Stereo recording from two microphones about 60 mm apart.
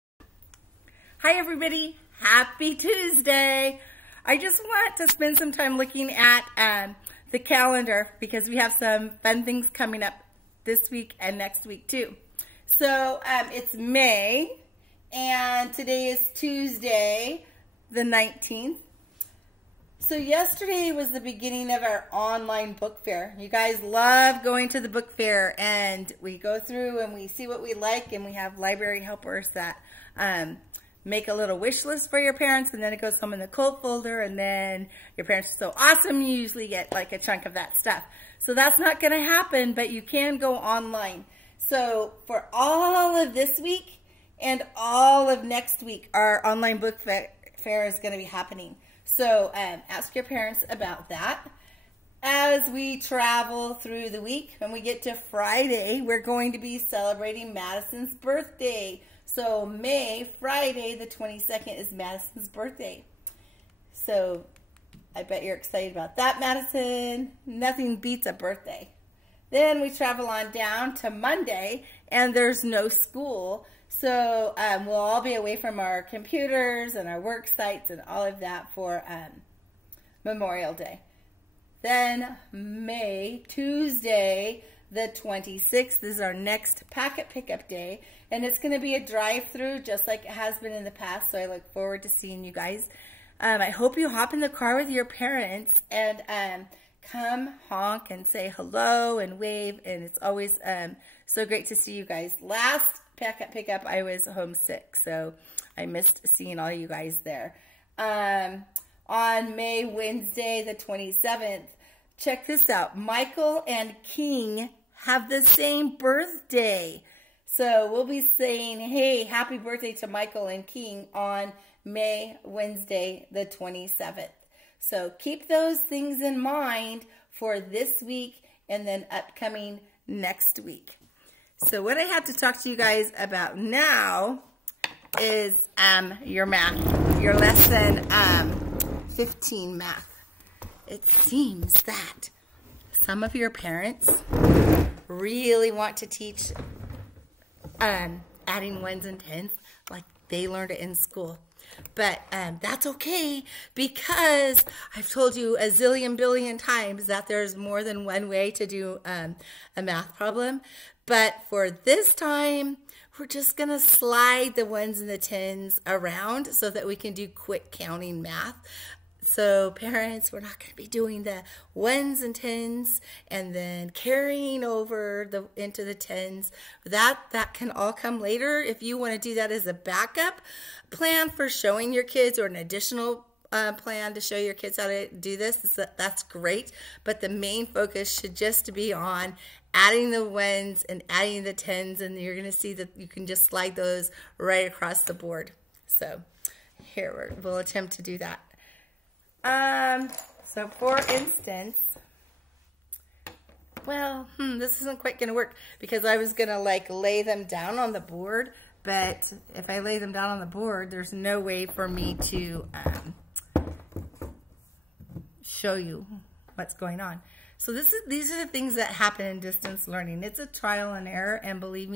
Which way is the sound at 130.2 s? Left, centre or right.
Left.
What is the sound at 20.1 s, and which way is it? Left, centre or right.
A woman's voice, left.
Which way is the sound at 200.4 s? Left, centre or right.
Left.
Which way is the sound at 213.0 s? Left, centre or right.
Left.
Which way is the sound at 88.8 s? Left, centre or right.
Left.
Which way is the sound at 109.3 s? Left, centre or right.
Left.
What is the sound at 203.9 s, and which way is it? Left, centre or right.
A woman's voice, left.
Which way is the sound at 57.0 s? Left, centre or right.
Left.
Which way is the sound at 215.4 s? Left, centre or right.
Left.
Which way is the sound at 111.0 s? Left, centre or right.
Left.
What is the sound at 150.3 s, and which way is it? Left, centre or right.
Speech, centre.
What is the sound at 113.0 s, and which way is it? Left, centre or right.
A woman's voice, left.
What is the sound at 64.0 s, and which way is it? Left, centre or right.
A woman's voice, left.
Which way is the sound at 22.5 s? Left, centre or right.
Left.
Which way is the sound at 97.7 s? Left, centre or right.
Left.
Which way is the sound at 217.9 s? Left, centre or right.
Centre.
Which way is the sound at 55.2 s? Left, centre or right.
Left.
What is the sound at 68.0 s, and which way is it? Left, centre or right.
Speech, left.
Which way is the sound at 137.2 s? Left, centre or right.
Left.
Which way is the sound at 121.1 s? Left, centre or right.
Centre.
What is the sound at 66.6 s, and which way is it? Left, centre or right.
Speech, left.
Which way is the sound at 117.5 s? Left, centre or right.
Left.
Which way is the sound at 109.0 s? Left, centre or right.
Centre.